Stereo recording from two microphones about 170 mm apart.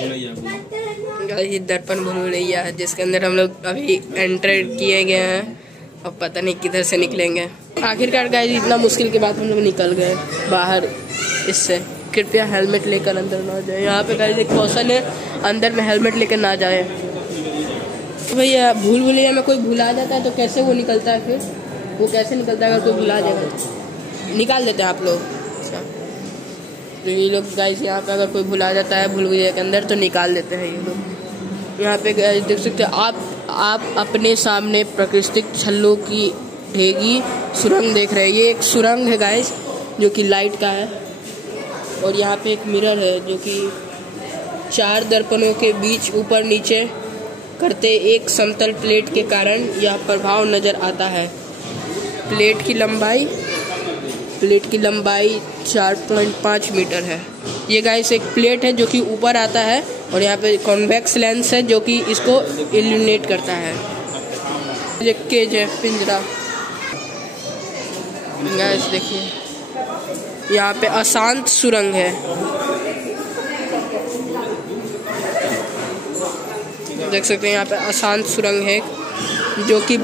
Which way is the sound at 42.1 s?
30° right (ahead or behind).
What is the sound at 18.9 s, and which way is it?
A man's voice, 45° left (ahead or behind).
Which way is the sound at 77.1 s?
Centre (ahead or behind).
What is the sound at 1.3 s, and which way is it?
A man's voice, 5° right (ahead or behind).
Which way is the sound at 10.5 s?
20° right (ahead or behind).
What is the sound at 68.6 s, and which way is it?
Speech, 5° left (ahead or behind).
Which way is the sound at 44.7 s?
55° right (ahead or behind).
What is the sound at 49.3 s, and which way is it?
Speech, 45° right (ahead or behind).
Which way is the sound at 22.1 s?
90° left.